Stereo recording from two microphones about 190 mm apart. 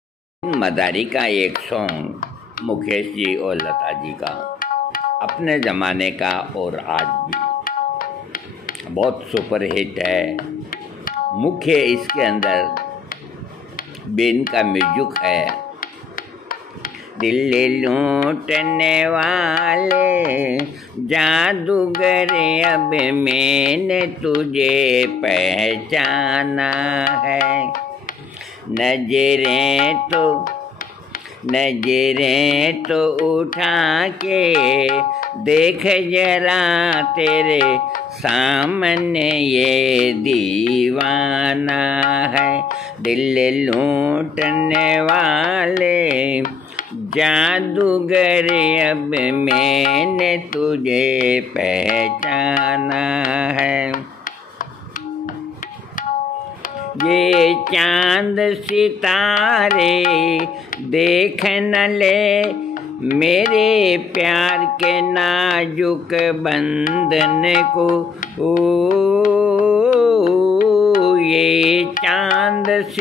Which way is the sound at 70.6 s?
Centre (ahead or behind).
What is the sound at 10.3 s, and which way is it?
Music, 50° left (ahead or behind).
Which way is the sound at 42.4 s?
45° left (ahead or behind).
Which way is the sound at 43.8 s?
5° right (ahead or behind).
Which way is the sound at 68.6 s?
Centre (ahead or behind).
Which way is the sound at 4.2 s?
50° left (ahead or behind).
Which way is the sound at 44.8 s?
5° right (ahead or behind).